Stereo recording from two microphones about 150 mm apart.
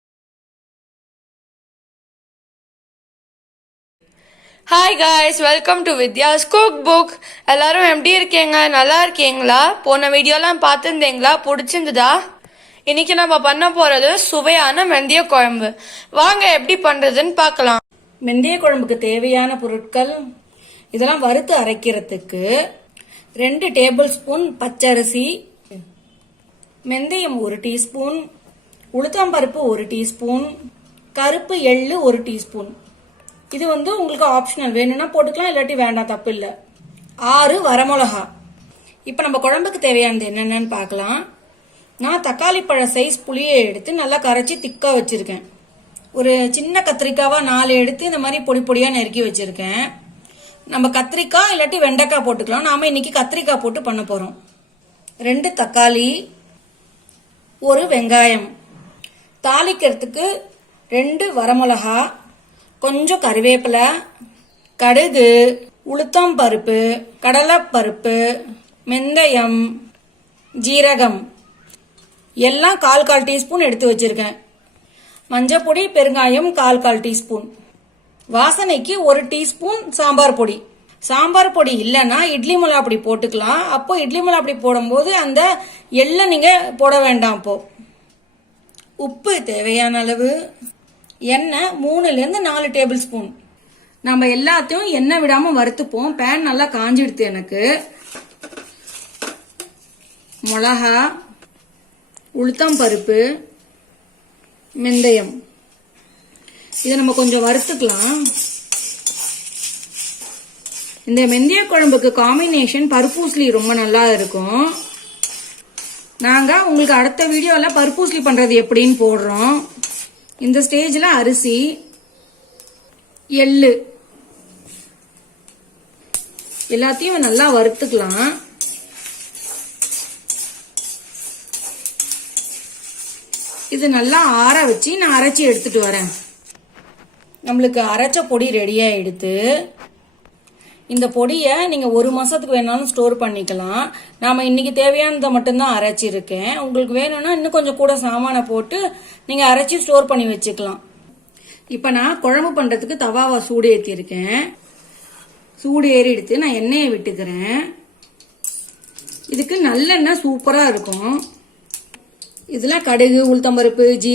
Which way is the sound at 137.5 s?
40° left (ahead or behind).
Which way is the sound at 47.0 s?
45° left (ahead or behind).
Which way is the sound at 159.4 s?
70° left (ahead or behind).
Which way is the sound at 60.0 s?
60° left (ahead or behind).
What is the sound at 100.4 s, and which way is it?
A woman's voice, 80° left.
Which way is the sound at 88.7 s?
45° left (ahead or behind).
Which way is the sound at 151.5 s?
65° left (ahead or behind).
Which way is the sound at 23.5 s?
50° left (ahead or behind).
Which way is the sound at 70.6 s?
45° left (ahead or behind).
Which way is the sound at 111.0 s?
65° left (ahead or behind).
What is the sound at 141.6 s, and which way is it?
A woman's voice, 40° left (ahead or behind).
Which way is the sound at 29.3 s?
45° left (ahead or behind).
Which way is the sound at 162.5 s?
65° left (ahead or behind).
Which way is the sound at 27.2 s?
50° left (ahead or behind).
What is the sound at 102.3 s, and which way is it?
A woman's voice, 75° left (ahead or behind).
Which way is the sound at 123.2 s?
80° left.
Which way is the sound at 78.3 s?
45° left (ahead or behind).